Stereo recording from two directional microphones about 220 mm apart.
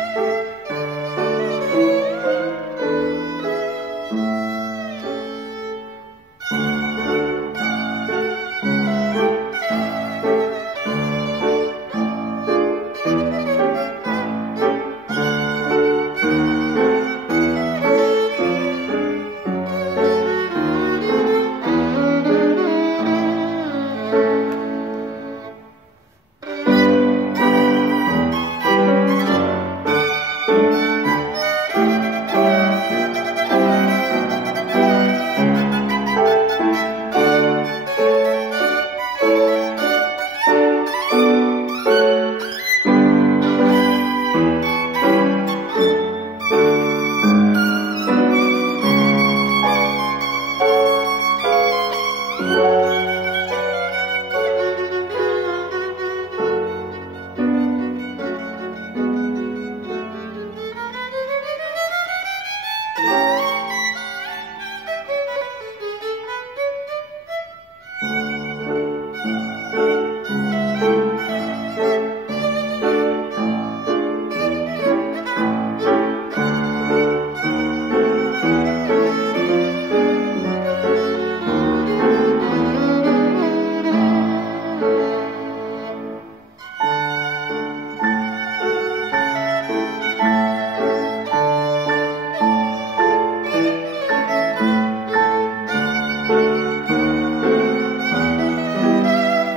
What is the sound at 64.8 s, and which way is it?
Violin, 15° right (ahead or behind).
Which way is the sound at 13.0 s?
15° right (ahead or behind).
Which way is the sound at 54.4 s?
15° right (ahead or behind).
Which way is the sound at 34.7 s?
15° right (ahead or behind).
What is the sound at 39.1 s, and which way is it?
Violin, 15° right (ahead or behind).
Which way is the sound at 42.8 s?
10° right (ahead or behind).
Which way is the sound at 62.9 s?
15° right (ahead or behind).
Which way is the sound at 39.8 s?
15° right (ahead or behind).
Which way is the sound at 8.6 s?
15° right (ahead or behind).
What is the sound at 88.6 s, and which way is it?
Music, 15° right (ahead or behind).